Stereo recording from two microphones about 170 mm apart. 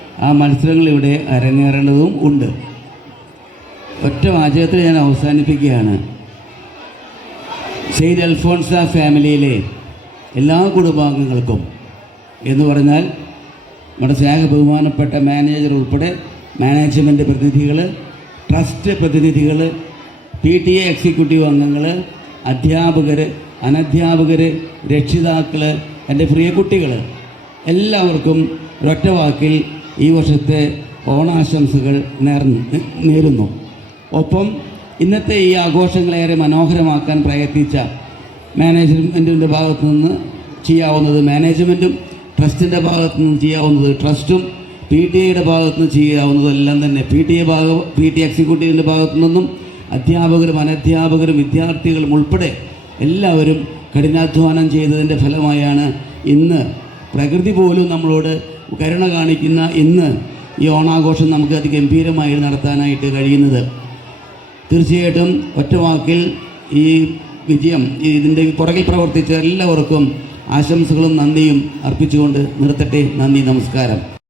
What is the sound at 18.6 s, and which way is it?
Music, 50° right (ahead or behind).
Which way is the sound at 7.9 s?
50° right (ahead or behind).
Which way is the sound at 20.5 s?
45° right (ahead or behind).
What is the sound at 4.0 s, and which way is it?
A man's voice, 50° right (ahead or behind).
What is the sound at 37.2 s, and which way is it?
Mantra, 45° right (ahead or behind).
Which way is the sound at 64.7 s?
45° right (ahead or behind).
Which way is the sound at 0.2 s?
50° right (ahead or behind).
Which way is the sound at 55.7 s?
45° right (ahead or behind).